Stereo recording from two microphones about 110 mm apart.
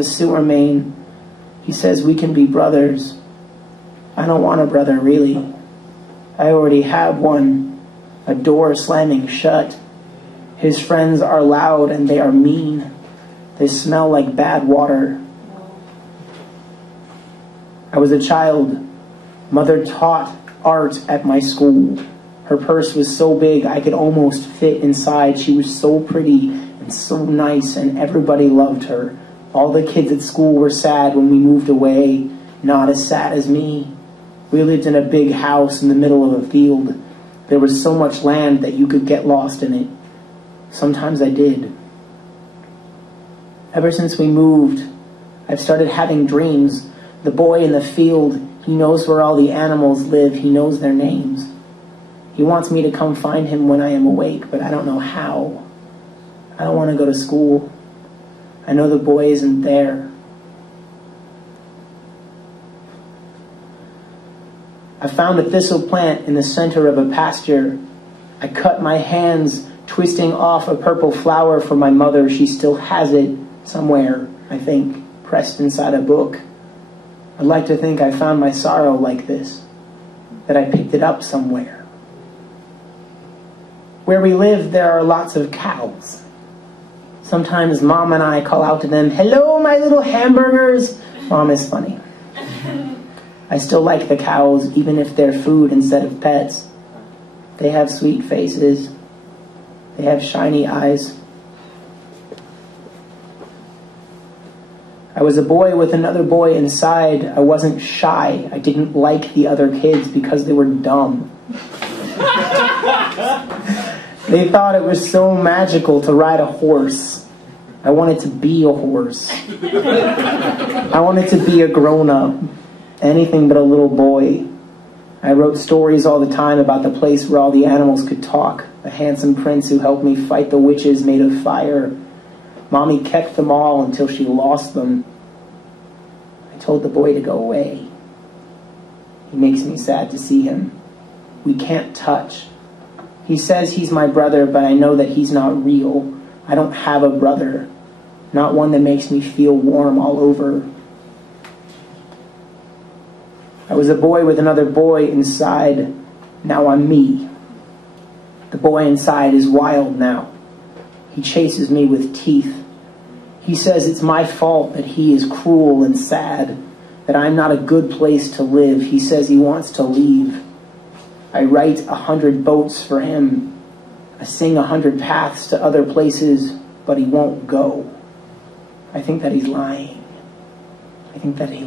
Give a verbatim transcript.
the sewer main. He says we can be brothers. I don't want a brother, really. I already have one, a door slamming shut. His friends are loud and they are mean. They smell like bad water. I was a child. Mother taught art at my school. Her purse was so big I could almost fit inside. She was so pretty and so nice, and everybody loved her. All the kids at school were sad when we moved away, not as sad as me. We lived in a big house in the middle of a field. There was so much land that you could get lost in it. Sometimes I did. Ever since we moved, I've started having dreams. The boy in the field, he knows where all the animals live. He knows their names. He wants me to come find him when I am awake, but I don't know how. I don't want to go to school. I know the boy isn't there. I found a thistle plant in the center of a pasture. I cut my hands twisting off a purple flower for my mother. She still has it somewhere, I think, pressed inside a book. I'd like to think I found my sorrow like this, that I picked it up somewhere. Where we live, there are lots of cows. Sometimes Mom and I call out to them, "Hello, my little hamburgers." Mom is funny. I still like the cows, even if they're food instead of pets. They have sweet faces. They have shiny eyes. I was a boy with another boy inside. I wasn't shy. I didn't like the other kids because they were dumb. They thought it was so magical to ride a horse. I wanted to be a horse. I wanted to be a grown-up. Anything but a little boy. I wrote stories all the time about the place where all the animals could talk. The handsome prince who helped me fight the witches made of fire. Mommy kept them all until she lost them. I told the boy to go away. He makes me sad to see him. We can't touch. He says he's my brother, but I know that he's not real. I don't have a brother. Not one that makes me feel warm all over. I was a boy with another boy inside. Now I'm me. The boy inside is wild now. He chases me with teeth. He says it's my fault that he is cruel and sad, that I'm not a good place to live. He says he wants to leave. I write a hundred boats for him. I sing a hundred paths to other places, but he won't go. I think that he's lying. I think that he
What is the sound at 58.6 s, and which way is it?
Speech, 20° left (ahead or behind).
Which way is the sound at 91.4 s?
20° left (ahead or behind).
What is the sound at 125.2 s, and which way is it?
Speech, 25° left (ahead or behind).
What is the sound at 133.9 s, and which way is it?
Speech, 20° left (ahead or behind).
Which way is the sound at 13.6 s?
20° left (ahead or behind).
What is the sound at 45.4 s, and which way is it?
Speech, 20° left (ahead or behind).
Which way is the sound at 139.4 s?
15° left (ahead or behind).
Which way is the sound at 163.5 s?
15° left (ahead or behind).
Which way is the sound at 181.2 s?
15° left (ahead or behind).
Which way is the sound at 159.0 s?
20° left (ahead or behind).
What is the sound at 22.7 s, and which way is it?
Speech, 25° left (ahead or behind).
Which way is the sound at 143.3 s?
20° left (ahead or behind).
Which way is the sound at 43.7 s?
25° left (ahead or behind).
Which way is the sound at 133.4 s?
30° left (ahead or behind).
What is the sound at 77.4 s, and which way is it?
A man's voice, 20° left (ahead or behind).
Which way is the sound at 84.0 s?
20° left (ahead or behind).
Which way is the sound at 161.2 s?
20° left (ahead or behind).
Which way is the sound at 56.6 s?
25° left (ahead or behind).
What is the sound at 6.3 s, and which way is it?
Speech, 25° left (ahead or behind).